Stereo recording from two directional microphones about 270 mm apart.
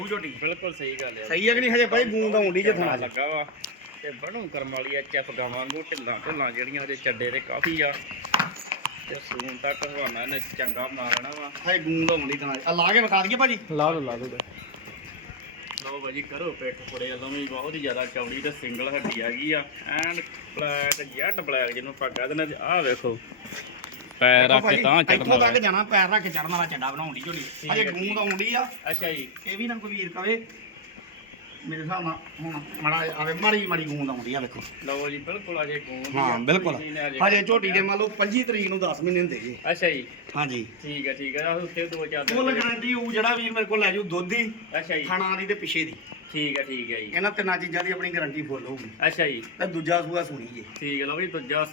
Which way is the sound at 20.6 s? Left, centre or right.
Left.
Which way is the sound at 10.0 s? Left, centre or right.
Right.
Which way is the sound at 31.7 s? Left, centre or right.
Centre.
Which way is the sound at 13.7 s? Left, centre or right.
Centre.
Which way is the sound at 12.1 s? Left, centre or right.
Right.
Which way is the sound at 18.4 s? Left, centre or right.
Left.